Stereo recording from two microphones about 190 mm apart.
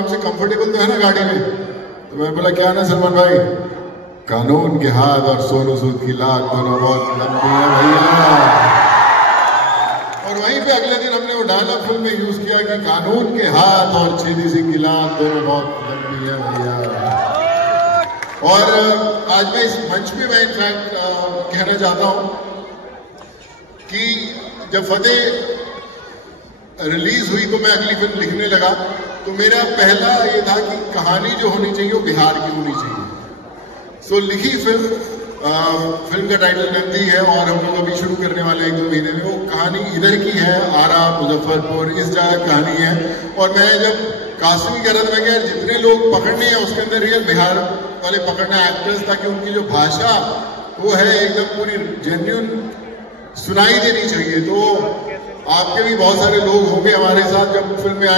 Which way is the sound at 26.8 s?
40° left (ahead or behind).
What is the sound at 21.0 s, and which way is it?
A man's voice, 40° left (ahead or behind).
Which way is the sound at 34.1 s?
35° left (ahead or behind).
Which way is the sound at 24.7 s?
40° left (ahead or behind).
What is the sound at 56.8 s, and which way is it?
A man's voice, 40° left (ahead or behind).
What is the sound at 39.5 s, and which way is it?
A man's voice, 35° left (ahead or behind).